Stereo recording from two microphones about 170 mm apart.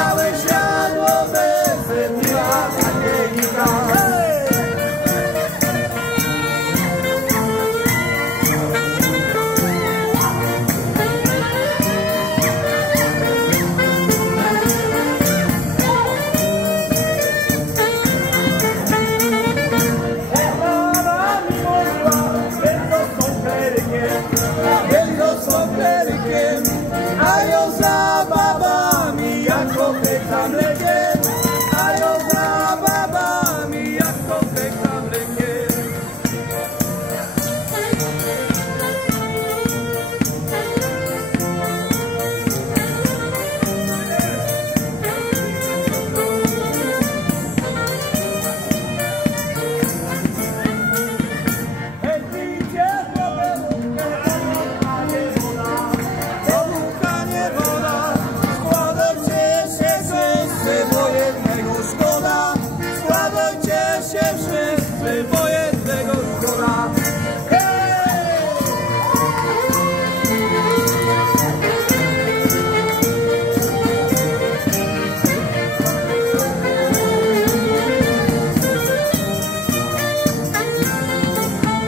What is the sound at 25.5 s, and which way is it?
Music, 25° right (ahead or behind).